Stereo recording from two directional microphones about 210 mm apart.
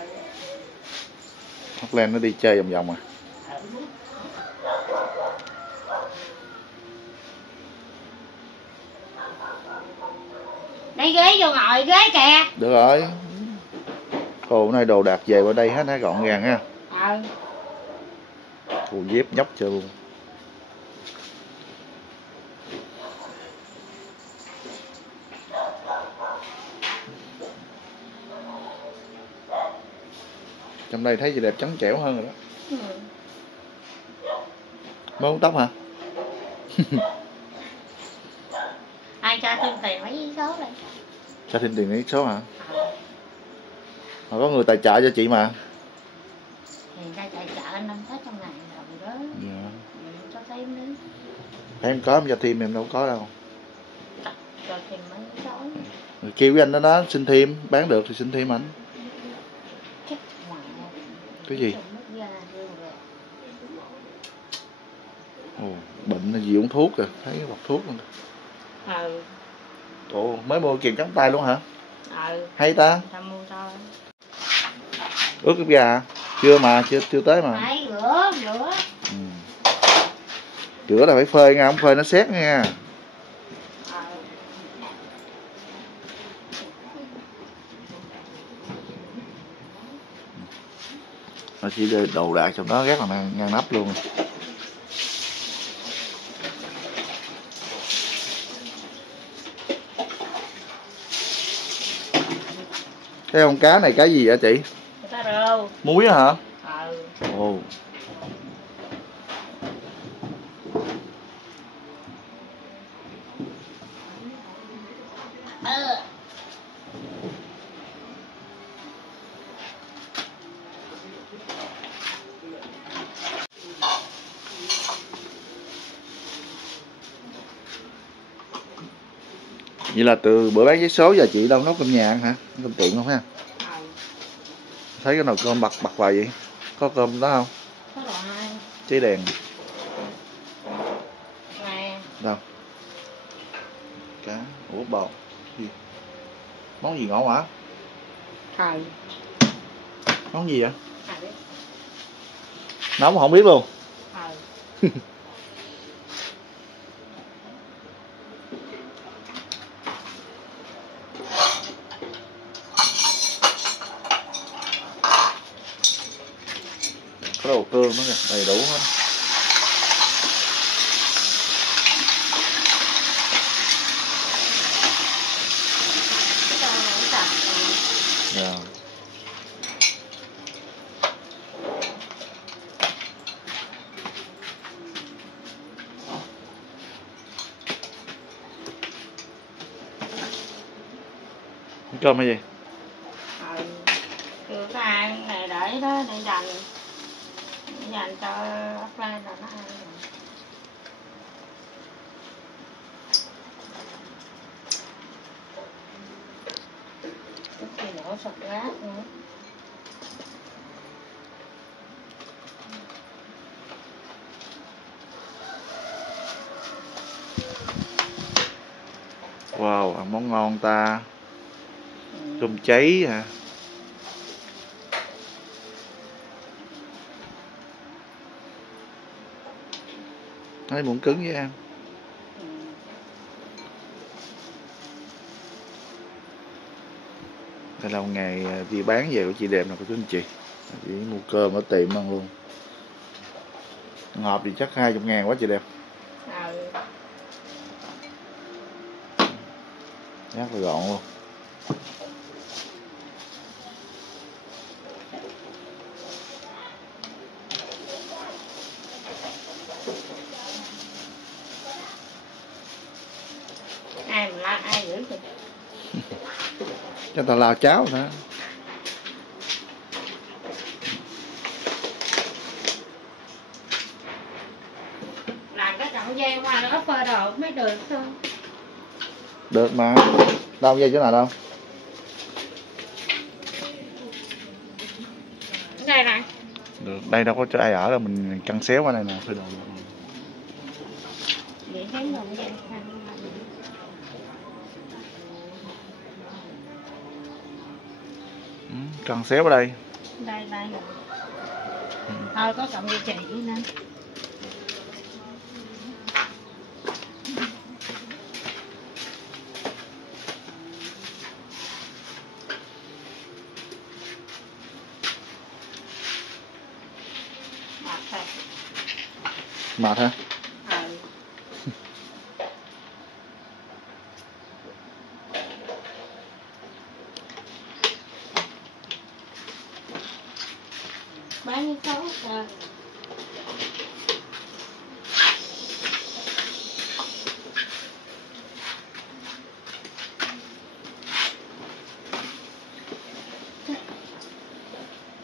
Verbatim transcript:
Lên nó đi chơi vòng vòng à. Lấy ghế vô ngồi ghế kìa. Được rồi. Cô này đồ đạc về qua đây hết hả, gọn gàng ha. Ừ. Cô dép nhóc cho luôn. Trong đây thấy gì đẹp trắng trẻo hơn rồi đó. Ừ. Mới uống tóc hả? Ai cho thêm tiền mấy số đây? Cho thêm tiền mấy số hả? Ừ. Mà có người tài trợ cho chị mà. Thì ta tài trợ anh năm Tết trong này rồi đó. Dạ. Cho thêm nữa. Em có em cho thêm, em đâu có đâu. Cho thêm mấy số. Người kêu với anh đó đó, xin thêm, bán được thì xin thêm anh. Cái gì? Ồ, bệnh là gì uống thuốc kìa, thấy cái bọc thuốc luôn. Ừ. Ồ, mới mua kiềm trắng tay luôn hả? Ừ. Hay ta? Tao mua thôi. Ướt cái gà chưa mà, chưa chưa tới mà. Phải rửa, rửa. Ừ. Rửa là phải phơi nha, không phơi nó xét nha. Nó chỉ đồ đạc trong đó rất là ngăn, ngăn nắp luôn. Cái con cá này cái gì vậy chị? Cá rô. Muối hả? Ừ. Ồ. Ừ. Vậy là từ bữa bán vé số giờ chị đâu nấu cơm nhà ăn hả? Cơm tiện không ha? Ừ. Thấy cái nồi cơm bật bật vào vậy? Có cơm đó không? Có rồi. Cháy đèn. Nè. Đâu? Cá. Ủa bò. Gì? Món gì ngon hả? Ừ. Món gì vậy? Ừ. Nấu mà không biết luôn. Ừ. Có đồ cơm đó kìa, đầy đủ hết. Yeah. Cơm hay gì? Ừ, chưa có ăn này để đó để dành để dành cho ốc len rồi nó ăn rồi. Chút thì nữa sọt rác nữa. Wow, ăn món ngon ta. Ừ. Tôm cháy hả? Thấy muỗng cứng với em. Ừ. Đây là một ngày chị bán về của chị Đẹp nè cô chú anh chị. Chị mua cơm ở tiệm ăn luôn. Hộp thì chắc hai mươi ngàn quá chị Đẹp. Ừ. Rất là gọn luôn. Ai mà la ai dữ vậy? Cho tao lao cháo nữa. Làm cái trọng dây qua nó phơi đồ mới được không? Được mà. Đâu dây chỗ nào đâu? Đây này. Được, đây đâu có chỗ ai ở đâu, mình căng xéo qua đây nè, phơi đồ. Vậy thấy đồ dây căng xéo ở đây. Đây đây. Ừ. Thôi có cọng dây chỉ nữa. Mệt hả? Ừ. Bán như xấu rồi.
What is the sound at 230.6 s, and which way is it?
Speech, 5° left (ahead or behind).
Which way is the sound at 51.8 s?
20° left (ahead or behind).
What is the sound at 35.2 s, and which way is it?
Speech, 20° left (ahead or behind).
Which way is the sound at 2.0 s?
5° left (ahead or behind).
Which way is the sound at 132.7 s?
25° right (ahead or behind).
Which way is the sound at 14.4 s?
10° left (ahead or behind).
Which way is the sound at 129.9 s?
5° left (ahead or behind).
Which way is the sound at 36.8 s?
25° left (ahead or behind).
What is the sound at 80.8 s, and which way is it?
Speech, 15° left (ahead or behind).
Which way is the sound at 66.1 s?
25° left (ahead or behind).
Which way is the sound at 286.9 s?
Centre (ahead or behind).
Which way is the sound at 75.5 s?
10° left (ahead or behind).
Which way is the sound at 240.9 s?
15° left (ahead or behind).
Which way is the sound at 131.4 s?
35° right (ahead or behind).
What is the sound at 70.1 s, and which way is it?
Speech, 10° left (ahead or behind).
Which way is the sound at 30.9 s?
25° left (ahead or behind).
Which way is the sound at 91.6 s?
10° left (ahead or behind).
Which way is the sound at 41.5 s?
20° left (ahead or behind).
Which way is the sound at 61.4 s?
25° left (ahead or behind).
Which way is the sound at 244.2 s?
15° left (ahead or behind).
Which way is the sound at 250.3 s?
15° left (ahead or behind).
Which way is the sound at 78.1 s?
15° right (ahead or behind).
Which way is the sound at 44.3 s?
20° left (ahead or behind).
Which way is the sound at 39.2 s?
10° right (ahead or behind).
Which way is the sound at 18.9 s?
15° left (ahead or behind).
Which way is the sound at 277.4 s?
50° right (ahead or behind).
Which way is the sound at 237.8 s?
10° left (ahead or behind).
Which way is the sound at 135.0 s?
15° right (ahead or behind).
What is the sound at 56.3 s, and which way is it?
Speech, 20° left (ahead or behind).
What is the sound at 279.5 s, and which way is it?
Speech, 15° right (ahead or behind).